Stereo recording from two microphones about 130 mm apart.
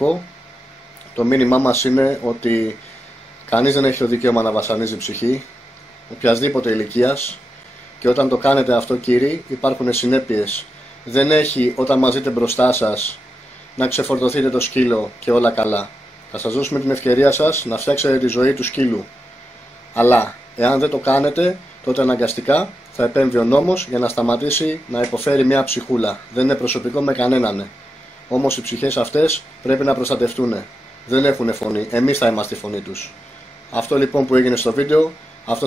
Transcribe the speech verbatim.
Το μήνυμά μας είναι ότι κανείς δεν έχει το δικαίωμα να βασανίζει ψυχή, οποιασδήποτε ηλικίας, και όταν το κάνετε αυτό, κύριοι, υπάρχουν συνέπειες. Δεν έχει όταν μας δείτε μπροστά σας να ξεφορτωθείτε το σκύλο και όλα καλά. Θα σας δώσουμε την ευκαιρία σας να φτιάξετε τη ζωή του σκύλου. Αλλά εάν δεν το κάνετε, τότε αναγκαστικά θα επέμβει ο νόμος για να σταματήσει να υποφέρει μια ψυχούλα. Δεν είναι προσωπικό με κανέναν. Όμως οι ψυχές αυτές πρέπει να προστατευτούν. Δεν έχουν φωνή. Εμείς θα είμαστε η φωνή τους. Αυτό λοιπόν που έγινε στο βίντεο, αυτό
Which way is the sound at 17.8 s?
15° left (ahead or behind).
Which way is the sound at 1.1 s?
15° left (ahead or behind).